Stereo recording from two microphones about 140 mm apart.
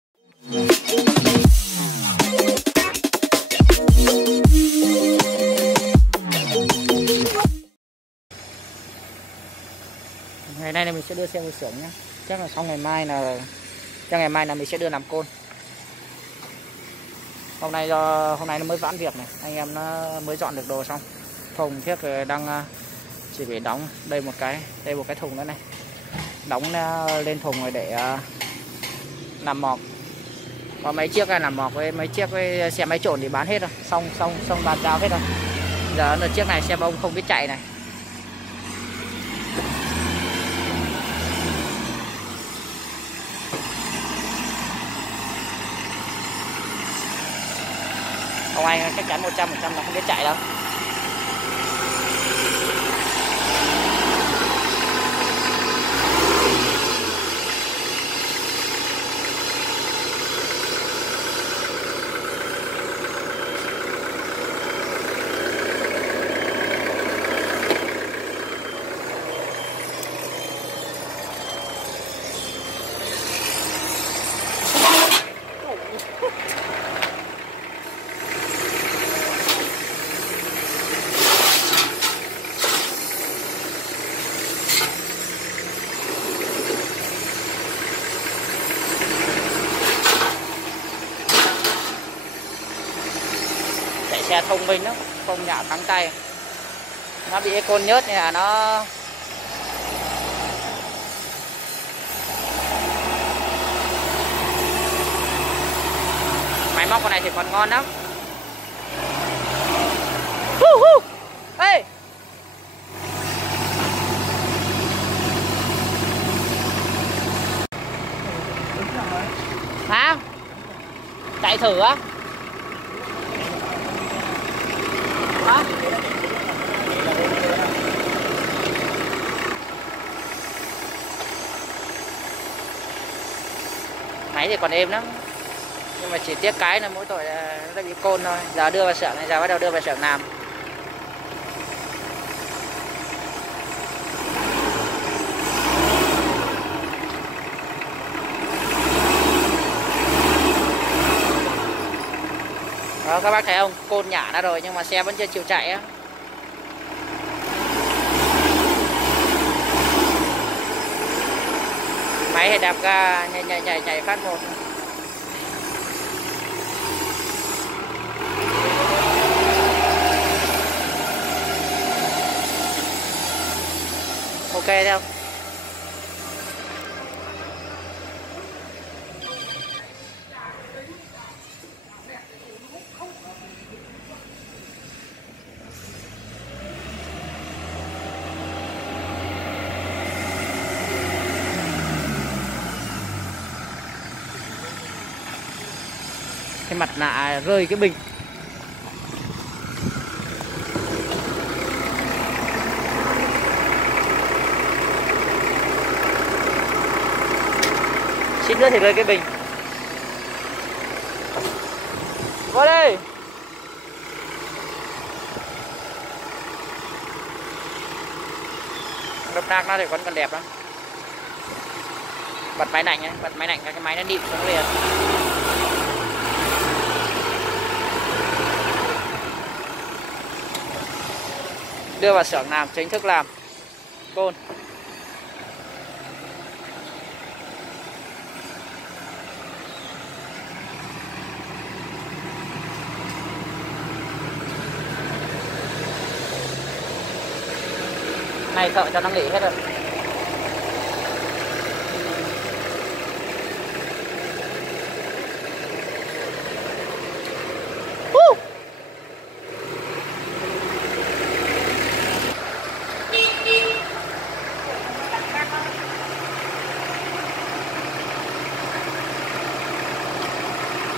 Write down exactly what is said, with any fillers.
Ngày nay là mình sẽ đưa xe về xưởng nhé. Chắc là sau ngày mai là chắc ngày mai là mình sẽ đưa làm côn. Hôm nay do hôm nay nó mới vãn việc này, anh em nó mới dọn được đồ xong. Thùng thiết đang chỉ phải đóng đây một cái, đây một cái thùng nữa này. Đóng lên thùng rồi để làm mọc. Có mấy chiếc làm mọc với mấy chiếc với xe máy trộn thì bán hết rồi, xong xong xong bàn giao hết rồi. Giờ là chiếc này xe bông không biết chạy này. Ông anh chắc chắn một trăm phần trăm là không biết chạy đâu. Xe thông minh lắm, không nhả thắng tay. Nó bị cái côn nhớt này là nó máy móc con này thì còn ngon lắm. Hu hu. Ê. Hả? Chạy thử á? Hả? Máy thì còn êm lắm, nhưng mà chỉ tiếc cái là mỗi tội là nó bị côn thôi. Giờ đưa vào xưởng này, giờ bắt đầu đưa vào xưởng làm. Đó, các bác thấy không, côn nhả ra rồi nhưng mà xe vẫn chưa chịu chạy á. Máy thì đạp ga nhảy nhảy nhảy nhảy phát một. Ok thấy không? Cái mặt nạ rơi cái bình. Xíu nữa thì rơi cái bình. Vô đây. Đập nạc nó thì vẫn còn đẹp lắm. Bật máy lạnh ấy, bật máy lạnh cái máy nó nịu xuống liền. Đưa vào xưởng làm, chính thức làm côn. Này thợ cho nó nghỉ hết rồi.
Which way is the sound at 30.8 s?
Centre (ahead or behind).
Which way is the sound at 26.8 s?
5° left (ahead or behind).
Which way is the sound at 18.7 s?
20° right (ahead or behind).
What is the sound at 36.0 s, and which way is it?
Speech, 5° right (ahead or behind).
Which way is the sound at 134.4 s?
Centre (ahead or behind).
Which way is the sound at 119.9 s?
5° right (ahead or behind).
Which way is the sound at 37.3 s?
5° left (ahead or behind).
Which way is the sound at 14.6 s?
5° right (ahead or behind).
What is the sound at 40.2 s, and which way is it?
Vehicle, centre (ahead or behind).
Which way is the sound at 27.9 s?
Centre (ahead or behind).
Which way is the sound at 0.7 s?
Centre (ahead or behind).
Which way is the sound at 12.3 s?
25° right (ahead or behind).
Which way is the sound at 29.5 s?
5° right (ahead or behind).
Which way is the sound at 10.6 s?
Centre (ahead or behind).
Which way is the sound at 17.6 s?
Centre (ahead or behind).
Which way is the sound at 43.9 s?
Centre (ahead or behind).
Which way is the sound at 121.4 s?
5° right (ahead or behind).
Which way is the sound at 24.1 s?
5° right (ahead or behind).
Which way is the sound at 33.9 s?
20° right (ahead or behind).